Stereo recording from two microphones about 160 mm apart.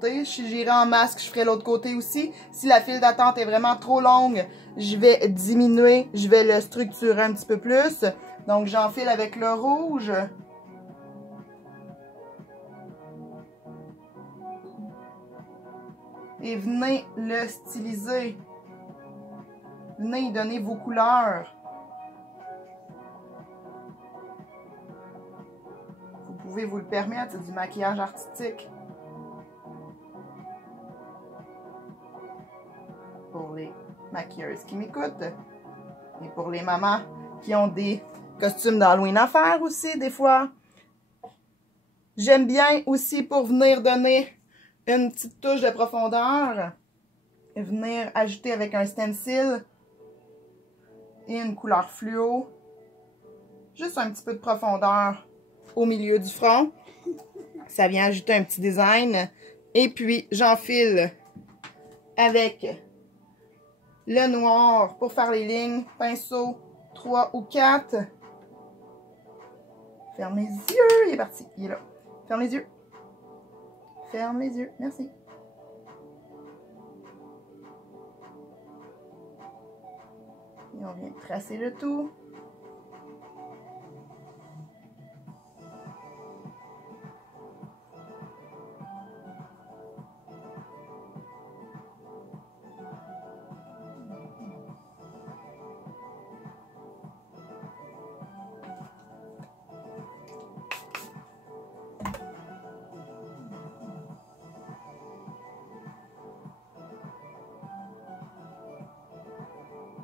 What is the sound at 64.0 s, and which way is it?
Speech, 60° left (ahead or behind).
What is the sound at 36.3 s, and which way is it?
Speech, 15° left (ahead or behind).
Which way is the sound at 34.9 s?
15° left (ahead or behind).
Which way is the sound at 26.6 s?
10° left (ahead or behind).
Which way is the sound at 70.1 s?
Centre (ahead or behind).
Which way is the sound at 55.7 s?
35° left (ahead or behind).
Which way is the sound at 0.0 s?
20° left (ahead or behind).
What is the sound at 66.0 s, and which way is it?
Speech, 25° left (ahead or behind).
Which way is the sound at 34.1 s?
10° left (ahead or behind).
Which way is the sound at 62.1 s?
55° left (ahead or behind).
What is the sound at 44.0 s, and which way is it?
Speech, 50° left (ahead or behind).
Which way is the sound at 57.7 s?
50° left (ahead or behind).